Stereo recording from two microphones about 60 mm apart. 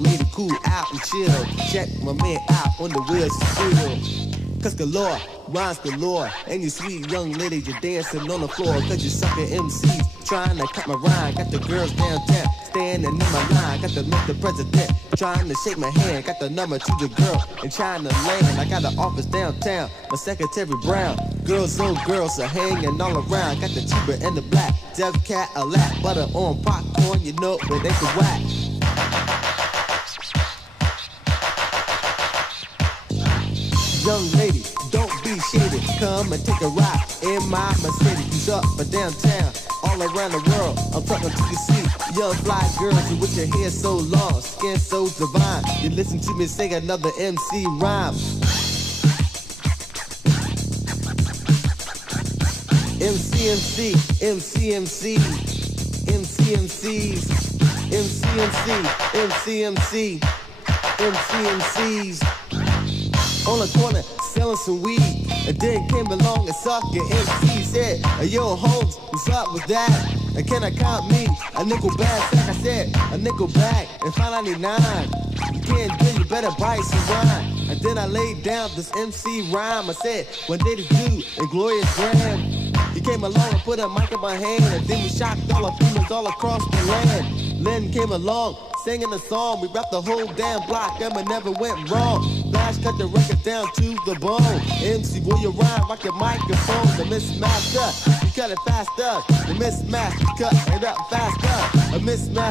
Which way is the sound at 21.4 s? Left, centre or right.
Centre.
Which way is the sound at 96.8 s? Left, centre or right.
Centre.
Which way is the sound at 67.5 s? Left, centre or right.
Centre.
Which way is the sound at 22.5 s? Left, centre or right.
Centre.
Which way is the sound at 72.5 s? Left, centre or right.
Centre.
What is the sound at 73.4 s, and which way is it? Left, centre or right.
Music, centre.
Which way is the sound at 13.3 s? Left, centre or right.
Centre.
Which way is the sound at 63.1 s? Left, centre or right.
Centre.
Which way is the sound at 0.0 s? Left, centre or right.
Centre.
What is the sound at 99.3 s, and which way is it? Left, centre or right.
Music, centre.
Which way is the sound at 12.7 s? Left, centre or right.
Centre.